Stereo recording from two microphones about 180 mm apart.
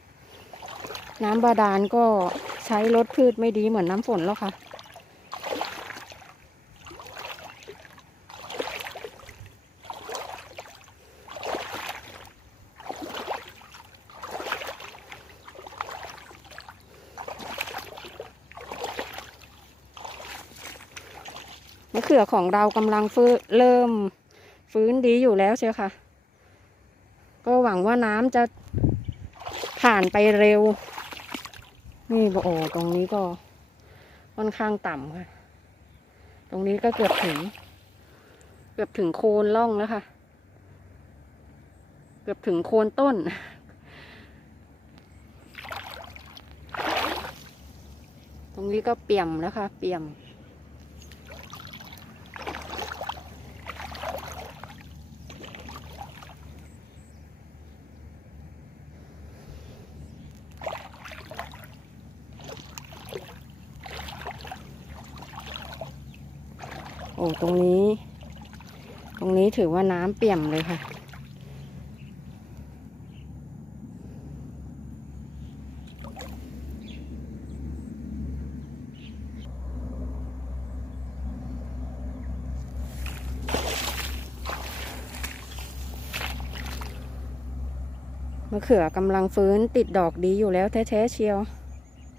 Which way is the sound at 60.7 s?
Centre (ahead or behind).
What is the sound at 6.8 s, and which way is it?
Boat, 30° right (ahead or behind).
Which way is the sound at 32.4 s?
10° right (ahead or behind).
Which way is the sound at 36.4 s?
Centre (ahead or behind).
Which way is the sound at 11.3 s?
25° right (ahead or behind).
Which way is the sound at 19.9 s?
30° right (ahead or behind).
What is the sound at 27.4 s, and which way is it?
Speech, 5° right (ahead or behind).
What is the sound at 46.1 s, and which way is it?
Rowboat, 20° right (ahead or behind).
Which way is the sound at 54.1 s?
15° right (ahead or behind).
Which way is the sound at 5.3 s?
25° right (ahead or behind).